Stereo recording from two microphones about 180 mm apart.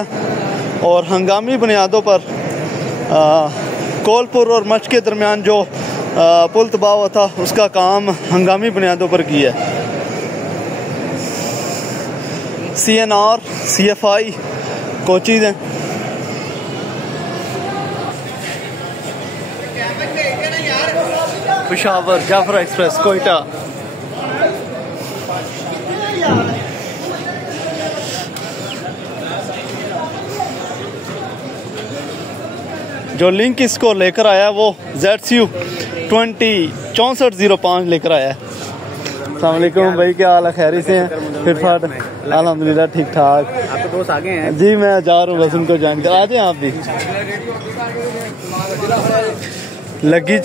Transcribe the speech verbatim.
और हंगामी बुनियादों पर कोलपुर और मच के दरमियान जो पुल तबाह हुआ था उसका काम हंगामी बुनियादों पर किया है। C N R C F I कोचीज हैं। पेशावर जाफर एक्सप्रेस कोयटा। जो लिंक इसको लेकर आया वो जेड सी यू ट्वेंटी चौंसठ जीरो पाँच लेकर आया है। अस्सलाम वालेकुम भाई, क्या हाल है? खैरी से हैं? फिर फाट अल्हम्दुलिल्लाह ठीक ठाक। आपके दोस्त आगे हैं? जी मैं जा रहा हूँ बस उनको ज्वाइन कर। आ जाए आप भी। लगी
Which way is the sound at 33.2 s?
5° left (ahead or behind).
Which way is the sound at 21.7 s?
5° left (ahead or behind).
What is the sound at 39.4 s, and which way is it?
Speech, 10° right (ahead or behind).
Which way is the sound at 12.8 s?
10° left (ahead or behind).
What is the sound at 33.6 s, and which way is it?
Speech, 5° left (ahead or behind).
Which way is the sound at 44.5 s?
20° right (ahead or behind).